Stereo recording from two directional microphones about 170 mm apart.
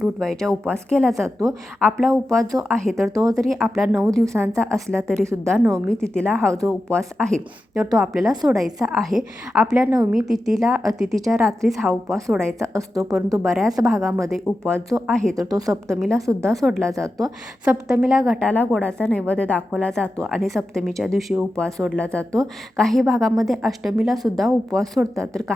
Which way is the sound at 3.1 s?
20° right (ahead or behind).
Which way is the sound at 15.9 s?
5° left (ahead or behind).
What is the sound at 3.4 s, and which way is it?
A woman's voice, centre (ahead or behind).